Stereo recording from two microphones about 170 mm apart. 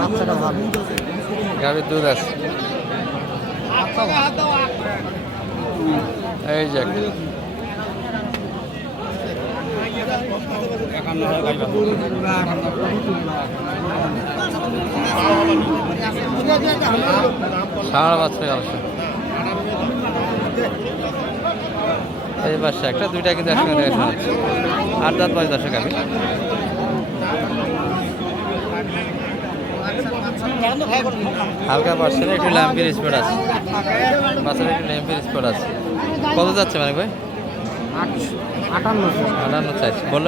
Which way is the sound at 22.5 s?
5° left (ahead or behind).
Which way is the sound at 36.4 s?
5° left (ahead or behind).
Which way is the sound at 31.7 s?
20° left (ahead or behind).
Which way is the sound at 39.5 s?
5° left (ahead or behind).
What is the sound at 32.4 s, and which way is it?
Speech, centre (ahead or behind).